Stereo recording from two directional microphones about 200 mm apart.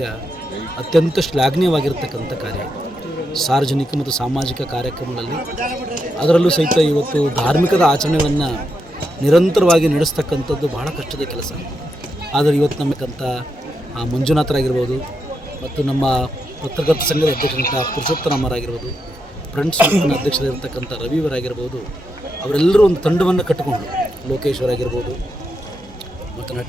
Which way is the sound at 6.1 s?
5° left (ahead or behind).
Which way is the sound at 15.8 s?
5° left (ahead or behind).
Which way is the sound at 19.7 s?
10° right (ahead or behind).